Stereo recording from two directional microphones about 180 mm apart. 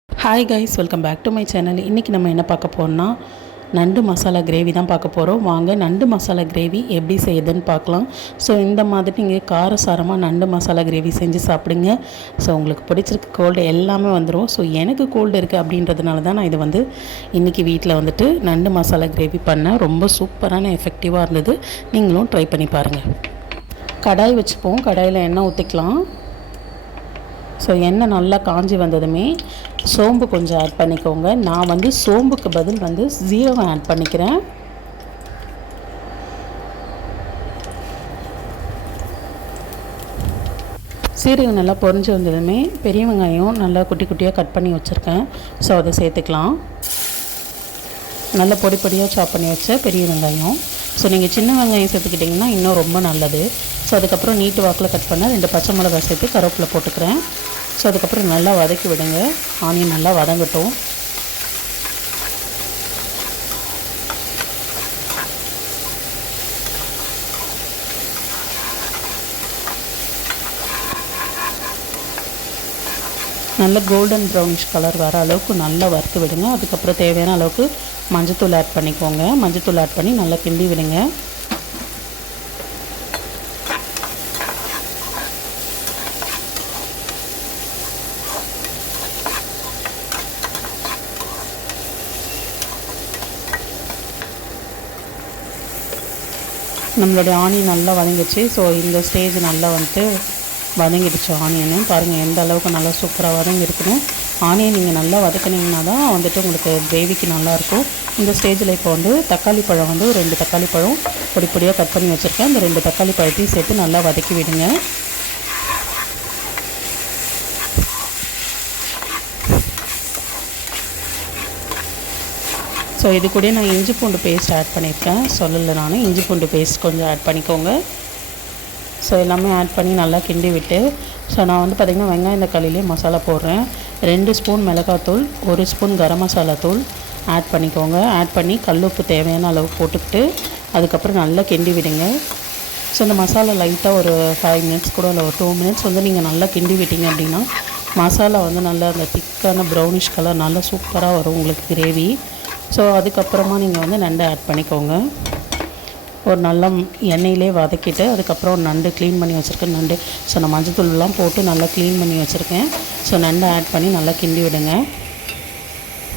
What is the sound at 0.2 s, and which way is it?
A woman's voice, 35° right (ahead or behind).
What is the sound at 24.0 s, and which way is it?
A woman's voice, 30° right (ahead or behind).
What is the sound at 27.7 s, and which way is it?
A woman's voice, 35° right (ahead or behind).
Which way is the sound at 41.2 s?
30° right (ahead or behind).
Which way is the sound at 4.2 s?
35° right (ahead or behind).